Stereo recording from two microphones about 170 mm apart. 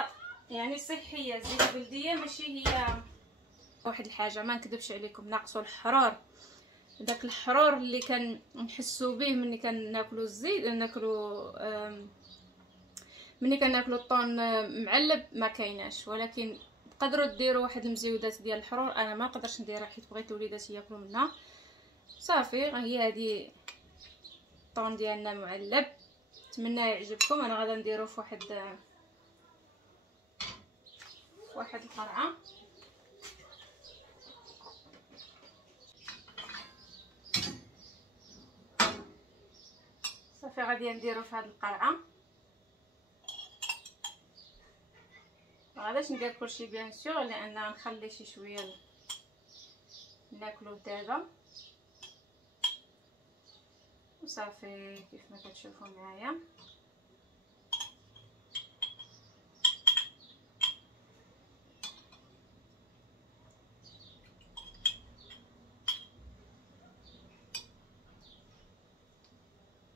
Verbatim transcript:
يعني صحيه، زيت بلديه، ماشي هي. واحد الحاجه ما نكذبش عليكم، ناقصوا الحرار، داك الحرور اللي كان نحسوا به ملي كناكلوا الزيت، ناكلوا ملي كناكلوا الطون معلب ما كايناش. ولكن تقدروا ديروا واحد المزيودات ديال الحرور، انا ما نقدرش نديرها حيت بغيت وليداتي ياكلوا منها. صافي هي هذه الطون ديالنا معلب، نتمنى يعجبكم. انا غادا نديرو في واحد في واحد القرعه. صافي غادي نديرو في هذه القرعه. غاداش ندير كلشي بيان سور لان نخلي شي شويه ناكلو دابا. وصافي كيف ما كتشوفوا معايا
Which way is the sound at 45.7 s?
10° right (ahead or behind).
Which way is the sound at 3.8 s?
25° right (ahead or behind).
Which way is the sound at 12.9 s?
20° right (ahead or behind).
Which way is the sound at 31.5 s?
15° right (ahead or behind).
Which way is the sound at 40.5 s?
10° right (ahead or behind).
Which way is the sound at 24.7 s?
20° right (ahead or behind).